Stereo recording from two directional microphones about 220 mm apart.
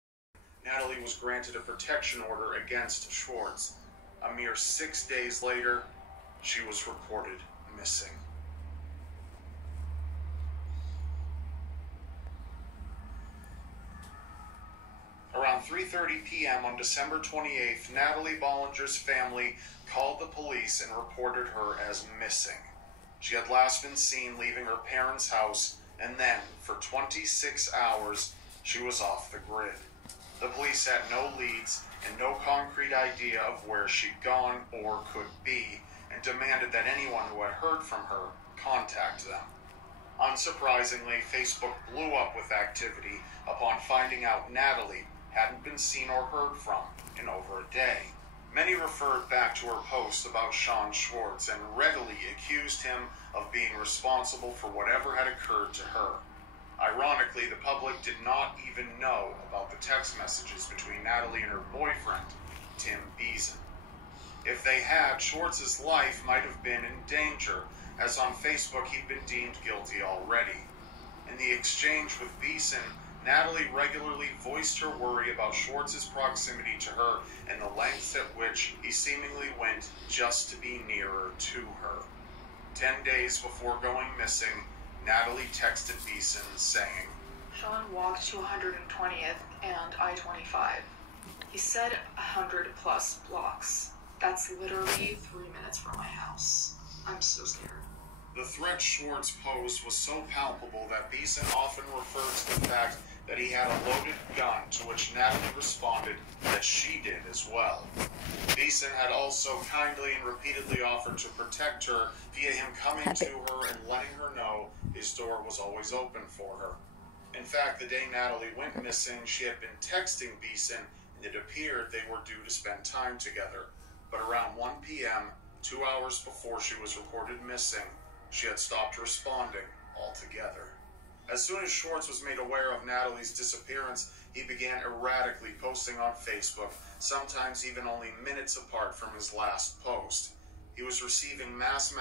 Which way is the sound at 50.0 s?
35° right (ahead or behind).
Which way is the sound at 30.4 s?
40° right (ahead or behind).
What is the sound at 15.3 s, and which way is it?
Speech, 40° right (ahead or behind).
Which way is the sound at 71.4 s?
40° right (ahead or behind).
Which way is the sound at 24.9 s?
35° right (ahead or behind).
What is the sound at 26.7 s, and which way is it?
Speech, 35° right (ahead or behind).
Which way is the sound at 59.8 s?
40° right (ahead or behind).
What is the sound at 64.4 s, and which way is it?
Speech, 40° right (ahead or behind).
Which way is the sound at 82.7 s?
40° right (ahead or behind).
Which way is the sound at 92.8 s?
35° right (ahead or behind).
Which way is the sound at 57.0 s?
40° right (ahead or behind).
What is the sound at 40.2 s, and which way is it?
Speech, 40° right (ahead or behind).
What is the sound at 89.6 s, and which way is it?
Speech, 40° right (ahead or behind).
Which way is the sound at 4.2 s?
50° right (ahead or behind).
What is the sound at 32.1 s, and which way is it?
Speech, 35° right (ahead or behind).